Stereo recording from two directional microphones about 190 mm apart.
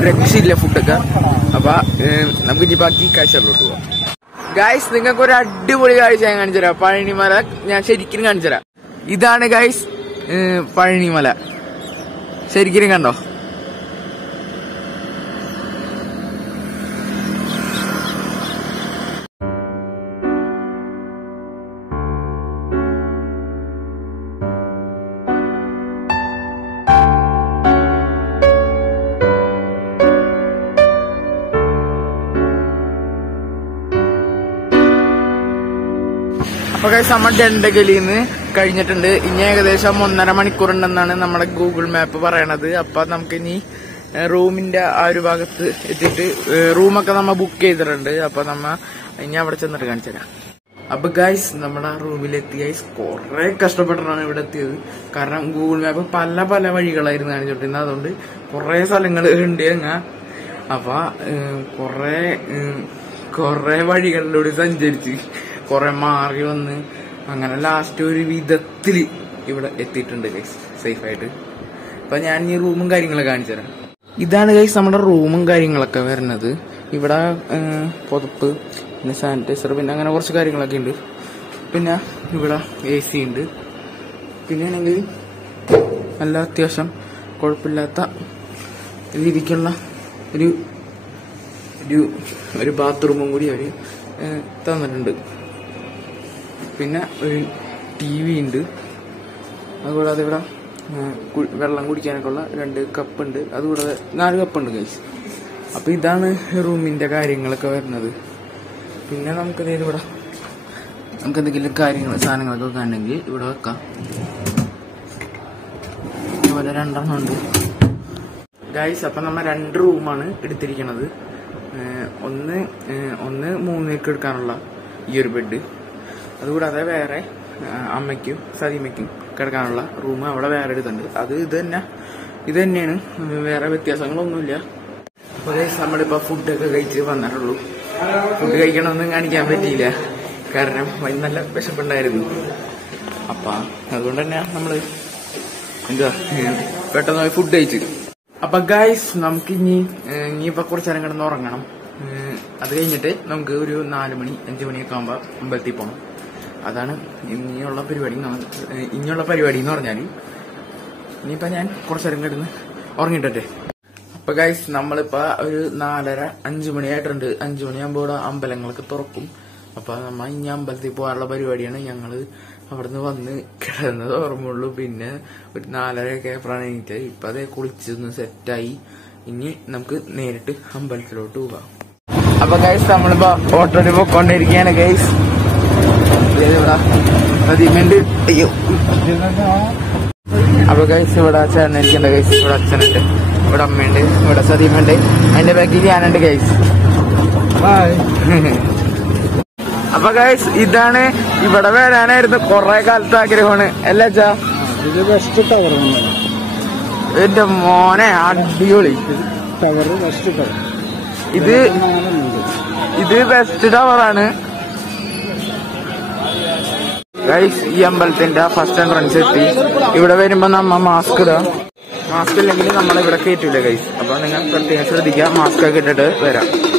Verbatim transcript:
രക്ഷയില്ല ഫുഡൊക്കെ. അപ്പൊ നമുക്ക് ഇനി ബാക്കി കാഴ്ചകളിലോട്ട് പോവാം. ഗൈസ്, നിങ്ങൾക്ക് ഒരു അടിപൊളി കാഴ്ച ഞാൻ കാണിച്ചുതരാം. പഴനിമല ഞാൻ ശരിക്കും കാണിച്ചുതരാം. ഇതാണ് ഗൈസ് പഴനിമല. ശരിക്കും കണ്ടോ? അപ്പൊ ഗൈസ്, നമ്മൾ ഡണ്ടഗലിന്ന് കഴിഞ്ഞിട്ടുണ്ട്. ഇനി ഏകദേശം ഒന്നര മണിക്കൂറുണ്ടെന്നാണ് നമ്മുടെ ഗൂഗിൾ മാപ്പ് പറയണത്. അപ്പൊ നമുക്ക് ഇനി റൂമിന്റെ ആ ഒരു ഭാഗത്ത് എത്തിയിട്ട് റൂമൊക്കെ നമ്മ ബുക്ക് ചെയ്തിട്ടുണ്ട്. അപ്പൊ നമ്മ ഇനി അവിടെ ചെന്നിട്ട് കാണിച്ചു തരാം. അപ്പൊ ഗൈസ്, നമ്മുടെ റൂമിലെത്തി. ഗൈസ്, കുറെ കഷ്ടപ്പെട്ടിട്ടാണ് ഇവിടെ എത്തിയത്. കാരണം ഗൂഗിൾ മാപ്പ് പല പല വഴികളായിരുന്നു കാണിച്ചോണ്ടിരുന്നത്. അതുകൊണ്ട് കുറെ സ്ഥലങ്ങൾ ഉണ്ട് അങ്ങ. അപ്പൊ കൊറേ കൊറേ വഴികളിലൂടെ സഞ്ചരിച്ച് കൊറേ മാറി വന്ന് അങ്ങനെ ലാസ്റ്റ് ഒരു വിധത്തില് ഇവിടെ എത്തിയിട്ടുണ്ട് ഗൈസ്, സേഫ് ആയിട്ട്. അപ്പൊ ഞാൻ ഈ റൂമും കാര്യങ്ങളൊക്കെ കാണിച്ചു തരാം. ഇതാണ് ഗൈസ് നമ്മുടെ റൂമും കാര്യങ്ങളൊക്കെ വരുന്നത്. ഇവിടെ പുതപ്പ്, പിന്നെ സാനിറ്റൈസർ, പിന്നെ അങ്ങനെ കുറച്ച് കാര്യങ്ങളൊക്കെ ഉണ്ട്. പിന്നെ ഇവിടെ എ സി ഉണ്ട്. പിന്നെ ആണെങ്കിൽ നല്ല അത്യാവശ്യം കുഴപ്പമില്ലാത്ത രീതിക്കുള്ള ഒരു ഒരു ബാത്റൂമും കൂടി അവർ തന്നിട്ടുണ്ട്. പിന്നെ ഒരു ടി വി ഉണ്ട്. അതുകൂടാതെ ഇവിടെ വെള്ളം കുടിക്കാനൊക്കെ ഉള്ള രണ്ട് കപ്പുണ്ട്. അതുകൂടാതെ നാല് കപ്പുണ്ട് ഗൈസ്. അപ്പൊ ഇതാണ് റൂമിന്റെ കാര്യങ്ങളൊക്കെ വരുന്നത്. പിന്നെ നമുക്ക് ഇവിടെ നമുക്ക് എന്തെങ്കിലും കാര്യങ്ങൾ സാധനങ്ങളൊക്കെ വെക്കാണെങ്കിൽ ഇവിടെ വെക്കാം. ഇവിടെ രണ്ടെണ്ണം ഉണ്ട് ഗൈസ്. അപ്പൊ നമ്മ രണ്ട് റൂമാണ് എടുത്തിരിക്കണത്. ഒന്ന് ഒന്ന് മൂന്നേക്ക് എടുക്കാനുള്ള ഈ ഒരു ബെഡ്, അതുകൂടാതെ വേറെ അമ്മയ്ക്കും സതീമയ്ക്കും കിടക്കാനുള്ള റൂം അവിടെ വേറെ എടുത്തുണ്ട്. അത് ഇത് തന്നെ ഇത് തന്നെയാണ്, വേറെ വ്യത്യാസങ്ങളൊന്നുമില്ല. അതേ നമ്മളിപ്പോ ഫുഡൊക്കെ കഴിച്ച് വന്നിട്ടുള്ളൂ. ഫുഡ് കഴിക്കണമെന്നും കാണിക്കാൻ പറ്റിയില്ല, കാരണം നല്ല വിശപ്പുണ്ടായിരുന്നു. അപ്പൊ അതുകൊണ്ട് തന്നെ നമ്മള് എന്താ പെട്ടെന്ന് പോയി ഫുഡ് കഴിച്ചു. അപ്പൊ ഗൈസ്, നമുക്ക് ഇനി ഇനിയിപ്പൊ കുറച്ച് നേരം കിടന്ന് ഉറങ്ങണം. അത് കഴിഞ്ഞിട്ട് നമുക്ക് ഒരു നാല് മണി അഞ്ചു മണിയൊക്കെ ആകുമ്പോ അമ്പലത്തിൽ പോകണം. അതാണ് ഇനിയുള്ള പരിപാടി. ഇനിയുള്ള പരിപാടി എന്ന് പറഞ്ഞാല് ഇനിയിപ്പോ ഞാൻ കുറച്ച് നേരം കിടന്ന് ഉറങ്ങിട്ടെ. അപ്പൊ ഗൈസ്, നമ്മളിപ്പോ ഒരു നാലര അഞ്ചു മണിയായിട്ടുണ്ട്. അഞ്ചു മണിയാകുമ്പോ ഇവിടെ അമ്പലങ്ങളൊക്കെ തുറക്കും. അപ്പൊ നമ്മ ഇനി അമ്പലത്തിൽ പോകാനുള്ള പരിപാടിയാണ്. ഞങ്ങള് അവിടുന്ന് വന്ന് കിടന്നത് ഓർമ്മയുള്ളൂ. പിന്നെ ഒരു നാലരയൊക്കെ ആയപ്പോഴാണ് എണീറ്റ്. ഇപ്പൊ അതേ കുളിച്ചൊന്ന് സെറ്റായി. ഇനി നമുക്ക് നേരിട്ട് അമ്പലത്തിലോട്ട് പോകാം. അപ്പൊ ഗൈസ്, നമ്മളിപ്പോ ഓട്ടോയിൽ പോയിക്കൊണ്ടിരിക്കുകയാണ് ഗൈസ്. അപ്പൊ ഗൈസ്, ഇവിടെ ചേട്ടൻ ഇരിക്കണ്ട ഗൈസ്. ഇവിടെ അച്ഛനുണ്ട്, ഇവിടെ അമ്മയുണ്ട്, ഇവിടെ സതീമുണ്ട്, അതിന്റെ ബാക്കിൽ ഞാനുണ്ട് ഗൈസ്. അപ്പൊ ഗൈസ്, ഇതാണ് ഇവിടെ വരാനായിരുന്നു കൊറേ കാലത്തെ ആഗ്രഹമാണ് അല്ലേ അച്ഛാ? ഇത് ബെസ്റ്റ് ടവർ. എന്റെ മോനെ അടിപൊളി ടവർ, ബെസ്റ്റ് ടവർ. ഇത് ഇത് ബെസ്റ്റ് ടവറാണ് ഗൈസ്. ഈ അമ്പലത്തിന്റെ ഫസ്റ്റ് എൻട്രൻസ് എത്തി. ഇവിടെ വരുമ്പോ നമ്മ മാസ്ക് ഇടാം. മാസ്ക് ഇല്ലെങ്കിൽ നമ്മളിവിടെ കയറ്റൂല ഗൈസ്. അപ്പൊ നിങ്ങൾ പ്രത്യേകം ശ്രദ്ധിക്കുക, മാസ്ക് ഒക്കെ ഇട്ടിട്ട് വരാം.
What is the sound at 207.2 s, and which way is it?
Speech, centre (ahead or behind).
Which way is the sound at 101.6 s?
5° right (ahead or behind).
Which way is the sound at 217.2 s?
5° right (ahead or behind).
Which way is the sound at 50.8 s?
Centre (ahead or behind).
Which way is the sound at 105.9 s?
10° right (ahead or behind).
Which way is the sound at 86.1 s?
10° right (ahead or behind).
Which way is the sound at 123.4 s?
10° right (ahead or behind).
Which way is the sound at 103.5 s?
Centre (ahead or behind).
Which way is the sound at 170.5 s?
Centre (ahead or behind).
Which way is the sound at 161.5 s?
5° right (ahead or behind).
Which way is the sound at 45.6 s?
45° left (ahead or behind).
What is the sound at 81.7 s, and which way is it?
Speech, 10° right (ahead or behind).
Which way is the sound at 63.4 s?
10° right (ahead or behind).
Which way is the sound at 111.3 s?
5° right (ahead or behind).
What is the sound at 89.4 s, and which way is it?
Speech, centre (ahead or behind).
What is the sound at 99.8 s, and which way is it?
A man's voice, 20° right (ahead or behind).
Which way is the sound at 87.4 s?
Centre (ahead or behind).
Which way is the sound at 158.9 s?
Centre (ahead or behind).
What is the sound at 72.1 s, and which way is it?
Speech, 10° right (ahead or behind).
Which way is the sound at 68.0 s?
10° right (ahead or behind).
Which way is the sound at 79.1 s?
10° right (ahead or behind).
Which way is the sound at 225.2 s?
Centre (ahead or behind).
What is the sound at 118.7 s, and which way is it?
A man's voice, centre (ahead or behind).